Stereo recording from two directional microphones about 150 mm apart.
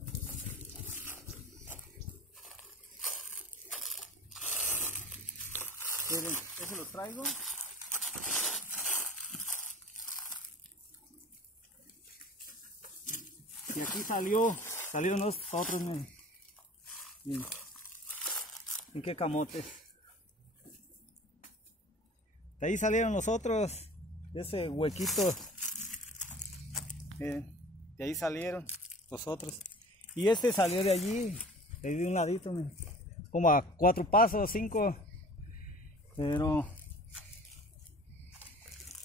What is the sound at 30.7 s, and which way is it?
Speech, 45° left (ahead or behind).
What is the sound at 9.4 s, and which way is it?
Crunch, 60° left (ahead or behind).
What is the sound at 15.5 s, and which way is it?
Speech, 60° left (ahead or behind).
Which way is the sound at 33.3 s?
60° left (ahead or behind).